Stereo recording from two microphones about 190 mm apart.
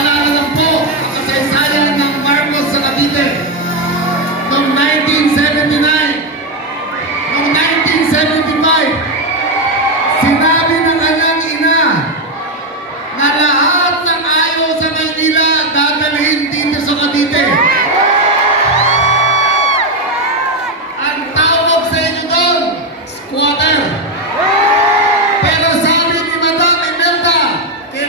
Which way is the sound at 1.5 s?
90° left.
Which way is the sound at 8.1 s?
90° left.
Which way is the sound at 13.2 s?
90° left.